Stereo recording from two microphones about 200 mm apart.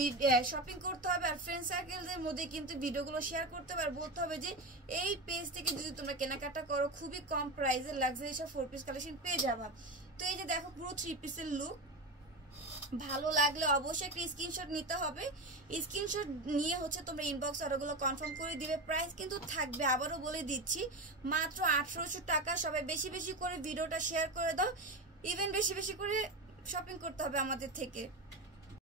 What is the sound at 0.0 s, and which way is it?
Speech, 45° right (ahead or behind).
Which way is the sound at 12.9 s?
40° right (ahead or behind).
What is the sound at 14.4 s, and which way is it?
A woman's voice, 40° right (ahead or behind).